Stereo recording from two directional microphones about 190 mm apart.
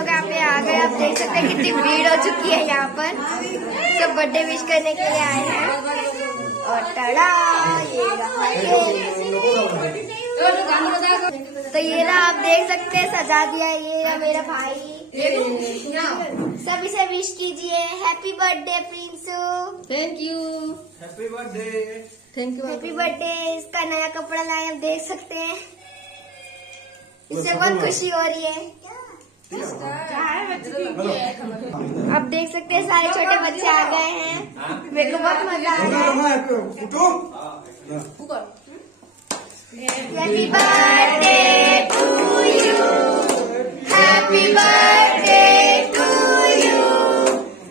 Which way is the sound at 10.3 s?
55° left (ahead or behind).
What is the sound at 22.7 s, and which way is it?
Child singing, 15° right (ahead or behind).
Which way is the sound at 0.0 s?
5° left (ahead or behind).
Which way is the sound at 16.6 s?
25° right (ahead or behind).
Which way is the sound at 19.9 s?
25° left (ahead or behind).